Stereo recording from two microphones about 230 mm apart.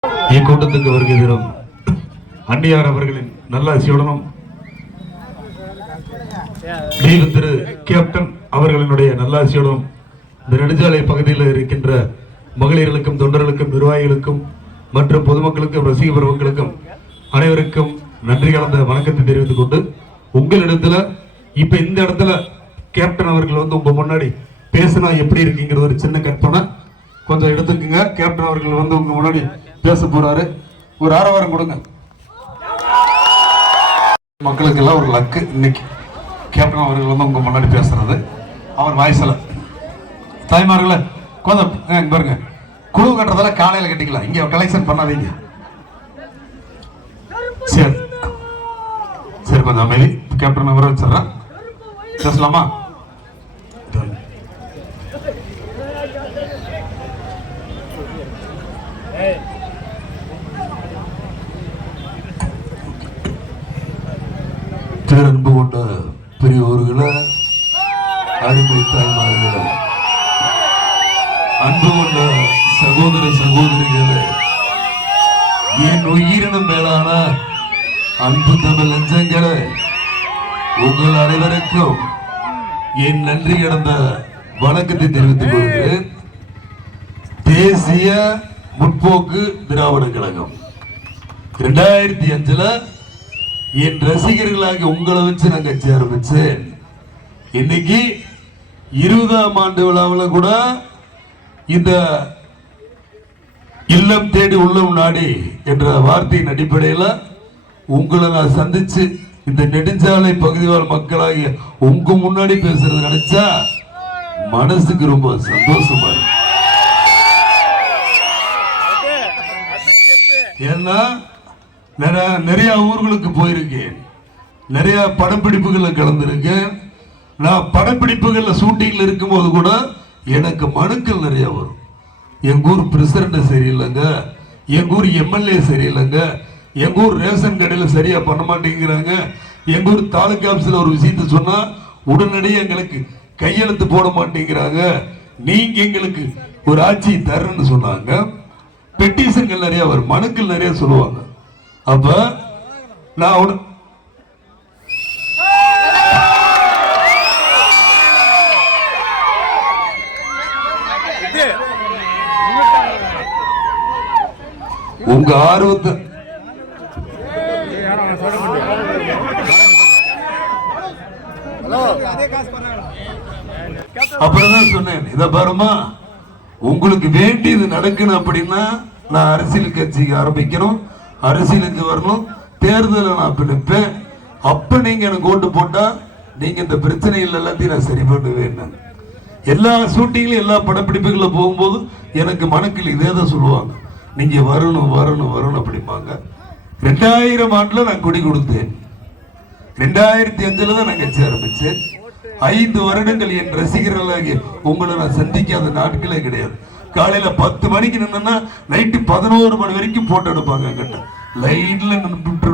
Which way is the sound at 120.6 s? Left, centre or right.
Centre.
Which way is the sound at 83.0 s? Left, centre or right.
Centre.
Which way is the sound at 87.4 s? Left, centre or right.
Centre.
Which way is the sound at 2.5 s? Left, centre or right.
Centre.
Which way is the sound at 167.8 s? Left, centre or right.
Left.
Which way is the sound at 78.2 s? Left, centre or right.
Centre.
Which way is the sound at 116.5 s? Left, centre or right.
Left.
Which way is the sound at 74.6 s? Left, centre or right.
Centre.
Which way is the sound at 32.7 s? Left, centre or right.
Centre.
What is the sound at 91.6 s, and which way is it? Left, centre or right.
Speech, centre.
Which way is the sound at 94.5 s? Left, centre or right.
Centre.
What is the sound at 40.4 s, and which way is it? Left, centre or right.
A man's voice, centre.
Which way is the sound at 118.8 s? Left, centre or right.
Left.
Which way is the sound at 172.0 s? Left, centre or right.
Left.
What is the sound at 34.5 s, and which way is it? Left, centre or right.
A man's voice, centre.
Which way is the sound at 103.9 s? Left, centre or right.
Centre.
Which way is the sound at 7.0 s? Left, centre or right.
Centre.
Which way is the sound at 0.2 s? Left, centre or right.
Centre.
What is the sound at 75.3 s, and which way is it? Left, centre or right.
A man's voice, centre.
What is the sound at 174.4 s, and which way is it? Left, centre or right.
A man's voice, centre.